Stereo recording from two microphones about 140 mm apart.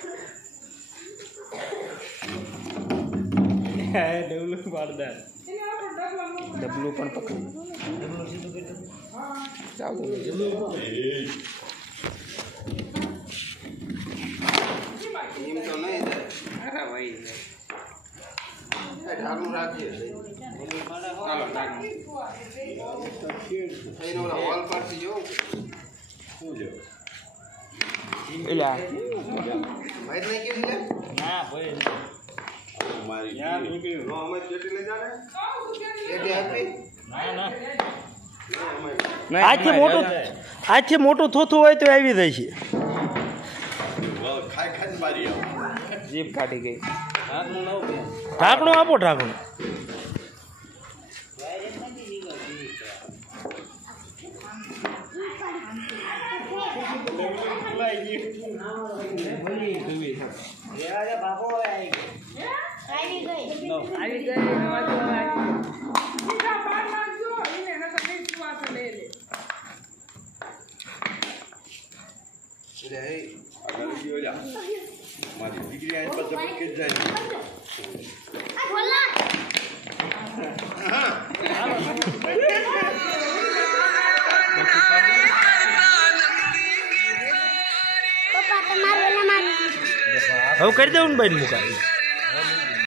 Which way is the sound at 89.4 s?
65° right (ahead or behind).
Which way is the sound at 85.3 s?
90° right.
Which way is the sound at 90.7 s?
5° right (ahead or behind).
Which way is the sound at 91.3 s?
70° right (ahead or behind).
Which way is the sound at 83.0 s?
90° right.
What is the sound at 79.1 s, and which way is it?
Tap, 40° left (ahead or behind).